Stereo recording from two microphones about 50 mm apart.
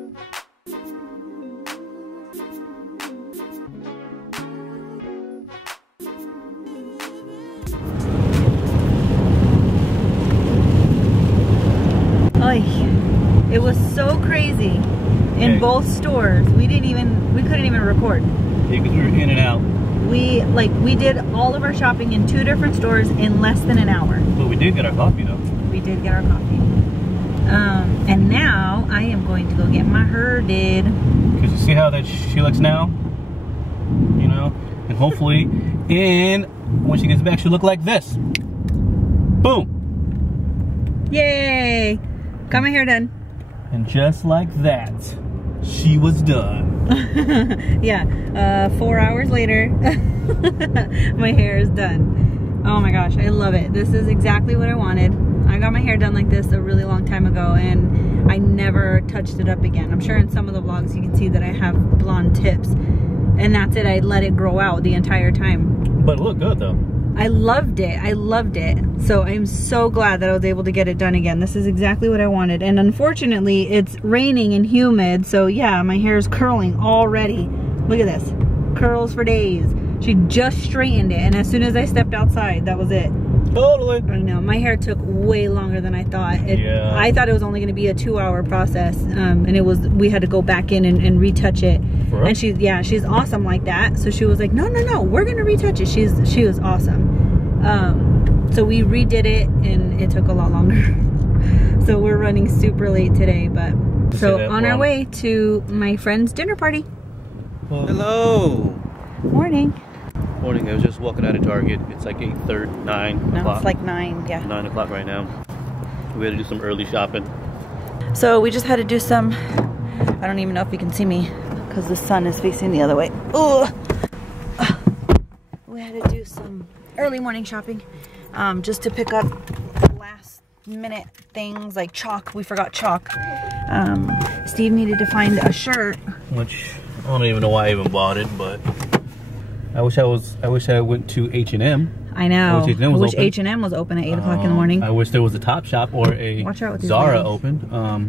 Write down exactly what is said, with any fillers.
It was so crazy in okay. both stores. We didn't even, we couldn't even record. Yeah, because we were in and out. We, like, we did all of our shopping in two different stores in less than an hour. But we did get our coffee, though. We did get our coffee. Um, and now I am going to go get my herded. Because you see how that she looks now? You know? And hopefully, and when she gets back, she'll look like this. Boom! Yay! Come in here, done. And just like that, she was done. Yeah, uh, four hours later, my hair is done. Oh my gosh, I love it. This is exactly what I wanted. I got my hair done like this a really long time ago, and I never touched it up again. I'm sure in some of the vlogs you can see that I have blonde tips, and that's it. I let it grow out the entire time. But it looked good though. I loved it. I loved it. So I'm so glad that I was able to get it done again. This is exactly what I wanted. And unfortunately, it's raining and humid. So yeah, my hair is curling already. Look at this. Curls for days. She just straightened it. And as soon as I stepped outside, that was it. Totally. I know. My hair took way longer than I thought. It, yeah. I thought it was only going to be a two hour process. Um, and it was, we had to go back in and, and retouch it. For and she's, yeah, she's awesome like that. So she was like, no, no, no, we're going to retouch it. She's, she was awesome. Um, so we redid it and it took a lot longer. So we're running super late today, but so on our way to my friend's dinner party. Well, hello. Morning. Morning. I was just walking out of Target. It's like eight thirty, nine o'clock. No, it's like nine, yeah. nine o'clock right now. We had to do some early shopping. So we just had to do some, I don't even know if you can see me because the sun is facing the other way. Oh, we had to do some early morning shopping um, just to pick up last minute things like chalk. We forgot chalk. Um, Steve needed to find a shirt. Which, I don't even know why I even bought it, but I wish I was. I wish I went to H and M. I know. I wish H and M was, I wish open. H and M was open at eight o'clock um, in the morning. I wish there was a Topshop or a Watch out with Zara open. Um,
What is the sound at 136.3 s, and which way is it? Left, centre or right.
Speech, right.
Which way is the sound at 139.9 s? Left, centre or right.
Right.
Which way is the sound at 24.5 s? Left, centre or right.
Centre.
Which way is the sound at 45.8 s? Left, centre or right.
Right.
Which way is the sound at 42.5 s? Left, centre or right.
Centre.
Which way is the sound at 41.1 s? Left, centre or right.
Centre.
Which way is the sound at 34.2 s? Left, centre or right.
Centre.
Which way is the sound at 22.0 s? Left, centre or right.
Left.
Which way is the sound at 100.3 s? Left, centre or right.
Centre.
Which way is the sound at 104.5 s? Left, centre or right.
Centre.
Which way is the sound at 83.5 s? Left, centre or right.
Right.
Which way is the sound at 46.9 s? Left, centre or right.
Centre.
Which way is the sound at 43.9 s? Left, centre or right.
Right.